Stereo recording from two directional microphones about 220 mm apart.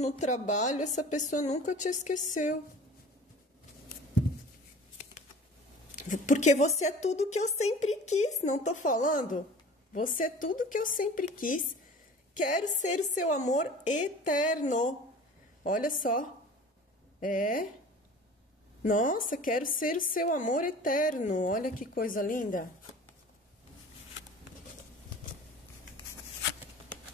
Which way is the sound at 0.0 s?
30° left (ahead or behind).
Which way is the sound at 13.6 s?
35° left (ahead or behind).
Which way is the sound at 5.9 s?
35° left (ahead or behind).